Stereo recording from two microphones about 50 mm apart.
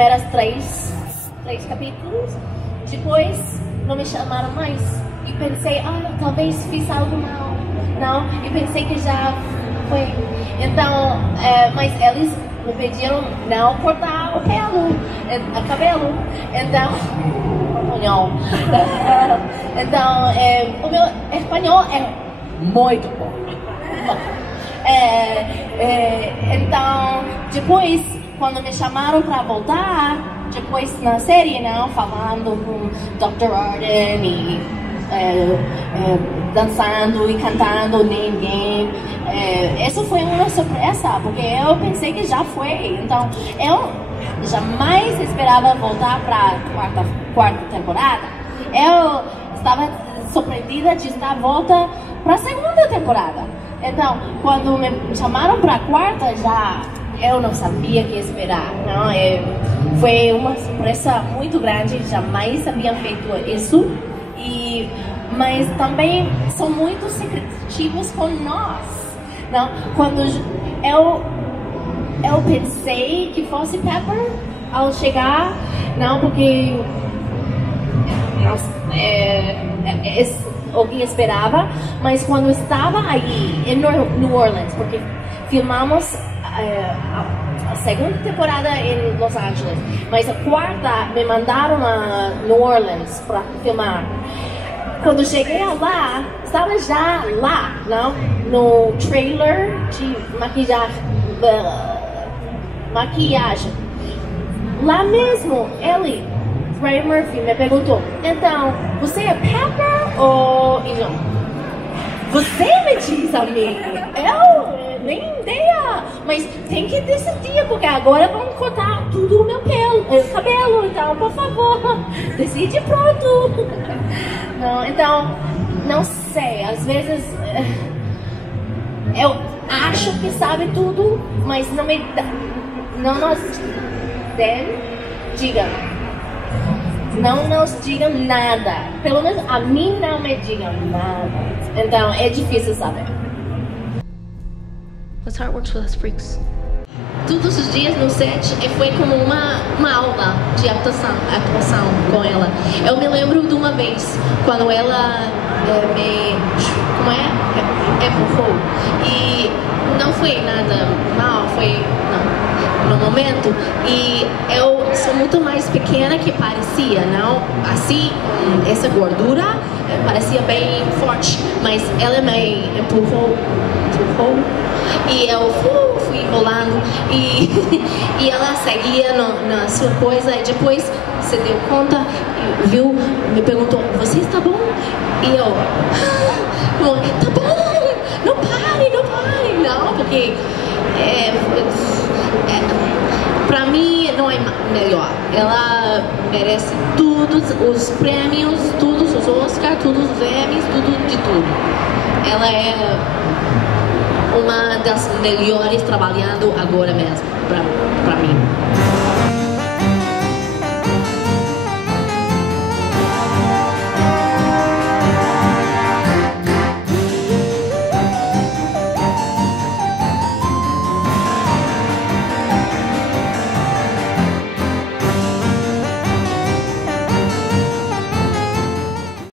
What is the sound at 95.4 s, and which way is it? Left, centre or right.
A woman's voice, centre.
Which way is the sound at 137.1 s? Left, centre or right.
Left.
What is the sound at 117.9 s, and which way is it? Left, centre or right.
Speech, centre.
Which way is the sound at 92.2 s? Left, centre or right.
Left.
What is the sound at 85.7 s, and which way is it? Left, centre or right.
Speech, left.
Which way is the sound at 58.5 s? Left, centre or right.
Centre.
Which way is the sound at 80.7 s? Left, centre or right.
Centre.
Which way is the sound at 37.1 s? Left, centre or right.
Left.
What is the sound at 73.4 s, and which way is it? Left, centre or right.
A woman's voice, centre.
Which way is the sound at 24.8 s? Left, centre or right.
Left.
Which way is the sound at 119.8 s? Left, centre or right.
Left.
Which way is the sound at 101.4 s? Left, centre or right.
Left.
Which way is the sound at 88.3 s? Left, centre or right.
Left.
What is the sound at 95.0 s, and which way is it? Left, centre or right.
A woman's voice, centre.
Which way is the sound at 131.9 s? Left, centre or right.
Left.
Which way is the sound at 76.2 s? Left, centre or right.
Left.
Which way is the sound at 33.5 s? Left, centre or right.
Left.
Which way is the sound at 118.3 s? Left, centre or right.
Centre.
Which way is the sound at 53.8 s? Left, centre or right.
Left.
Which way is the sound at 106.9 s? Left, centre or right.
Centre.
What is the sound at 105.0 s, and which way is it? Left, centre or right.
A woman's voice, centre.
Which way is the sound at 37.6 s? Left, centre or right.
Left.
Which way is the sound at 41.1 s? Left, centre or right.
Left.